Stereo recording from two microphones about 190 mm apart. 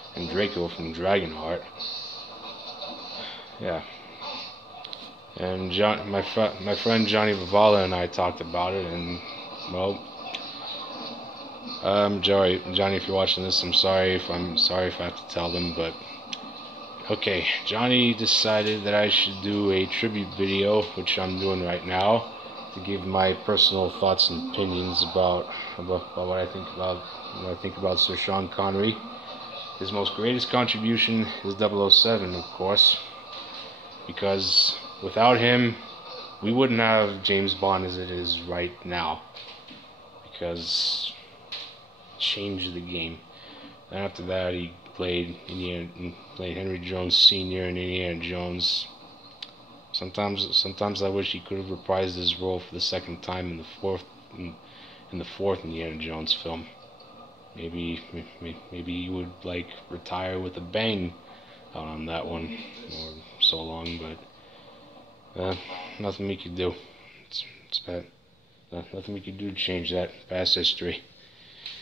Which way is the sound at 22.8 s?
15° right (ahead or behind).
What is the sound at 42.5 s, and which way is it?
Speech, 10° right (ahead or behind).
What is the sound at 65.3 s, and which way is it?
Speech, centre (ahead or behind).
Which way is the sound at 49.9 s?
Centre (ahead or behind).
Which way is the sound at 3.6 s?
5° left (ahead or behind).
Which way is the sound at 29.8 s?
Centre (ahead or behind).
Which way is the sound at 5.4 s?
5° right (ahead or behind).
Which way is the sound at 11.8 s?
5° right (ahead or behind).